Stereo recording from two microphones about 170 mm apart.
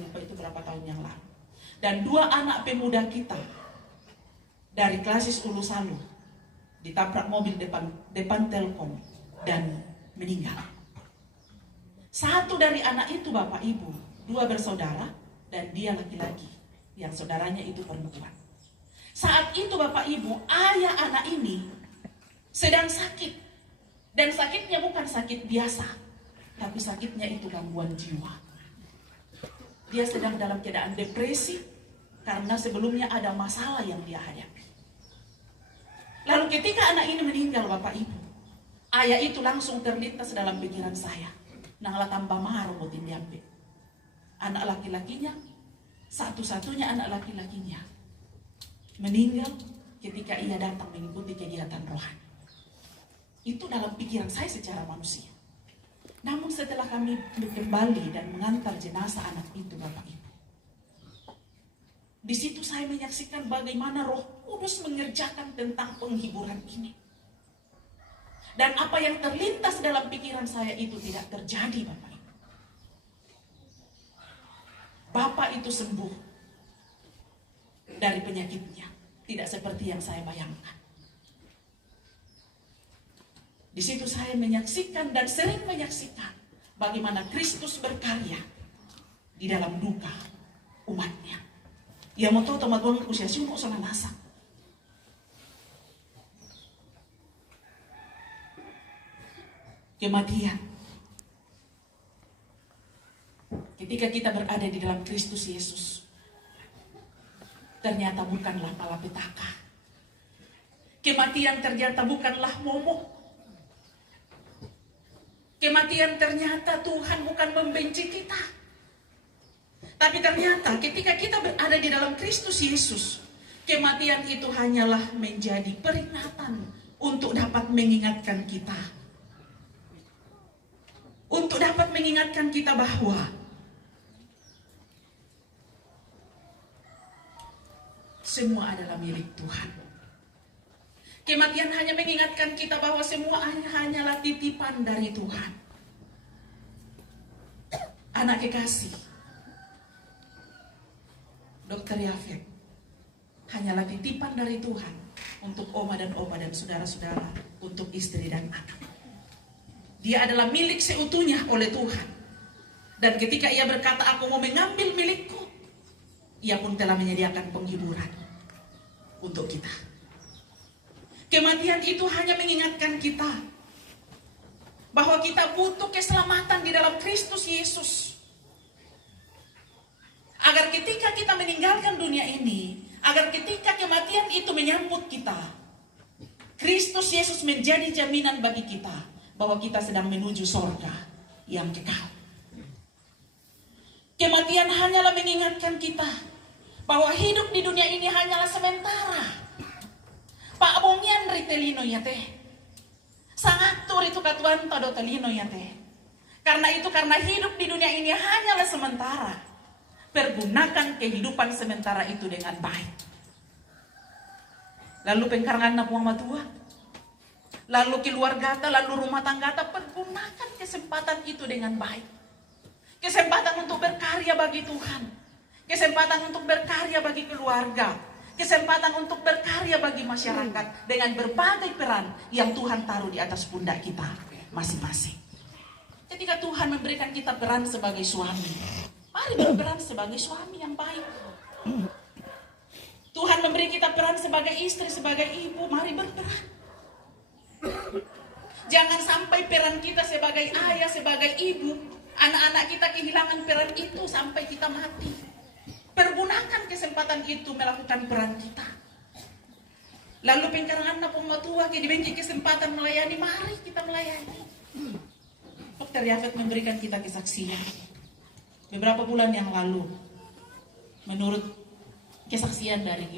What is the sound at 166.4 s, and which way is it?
A woman's voice, 75° right (ahead or behind).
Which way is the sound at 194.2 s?
35° right (ahead or behind).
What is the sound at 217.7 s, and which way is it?
Speech, centre (ahead or behind).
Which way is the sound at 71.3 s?
40° right (ahead or behind).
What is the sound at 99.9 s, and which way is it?
A woman's voice, 40° right (ahead or behind).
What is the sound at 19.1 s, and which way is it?
A woman's voice, 40° right (ahead or behind).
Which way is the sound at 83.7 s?
40° right (ahead or behind).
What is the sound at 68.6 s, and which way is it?
A woman's voice, 40° right (ahead or behind).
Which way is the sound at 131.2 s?
70° right (ahead or behind).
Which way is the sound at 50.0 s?
40° right (ahead or behind).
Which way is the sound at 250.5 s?
55° left (ahead or behind).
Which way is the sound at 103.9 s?
40° right (ahead or behind).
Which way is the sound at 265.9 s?
50° left (ahead or behind).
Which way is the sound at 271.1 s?
40° left (ahead or behind).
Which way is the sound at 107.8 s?
40° right (ahead or behind).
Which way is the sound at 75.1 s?
40° right (ahead or behind).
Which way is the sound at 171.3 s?
75° right (ahead or behind).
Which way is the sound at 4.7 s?
40° right (ahead or behind).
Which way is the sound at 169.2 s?
75° right (ahead or behind).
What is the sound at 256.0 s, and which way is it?
A woman's voice, 60° left (ahead or behind).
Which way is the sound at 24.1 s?
40° right (ahead or behind).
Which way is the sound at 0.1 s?
45° right (ahead or behind).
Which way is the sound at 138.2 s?
65° right (ahead or behind).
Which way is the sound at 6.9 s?
40° right (ahead or behind).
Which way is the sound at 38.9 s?
40° right (ahead or behind).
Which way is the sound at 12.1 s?
40° right (ahead or behind).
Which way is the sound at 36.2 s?
40° right (ahead or behind).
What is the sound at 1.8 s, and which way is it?
A woman's voice, 40° right (ahead or behind).